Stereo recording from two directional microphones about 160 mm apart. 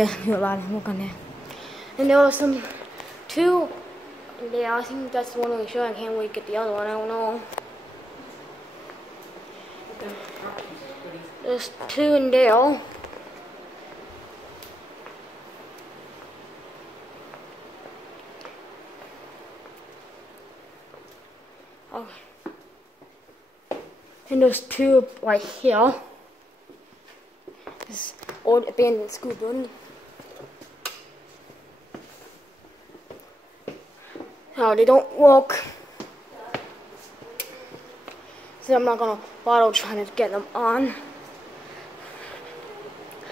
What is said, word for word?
a lot of milk on there. And there was some two. Yeah, I think that's the one we showed. I can't wait to get the other one. I don't know. There's two in Dale. Oh. And there's two right here. This old abandoned school building. No, they don't work. So I'm not gonna bother trying to get them on.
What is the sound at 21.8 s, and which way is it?
Speech, 5° left (ahead or behind).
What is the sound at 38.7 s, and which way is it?
A woman's voice, centre (ahead or behind).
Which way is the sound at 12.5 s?
20° left (ahead or behind).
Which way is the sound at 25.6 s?
10° right (ahead or behind).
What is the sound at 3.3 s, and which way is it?
A woman's voice, centre (ahead or behind).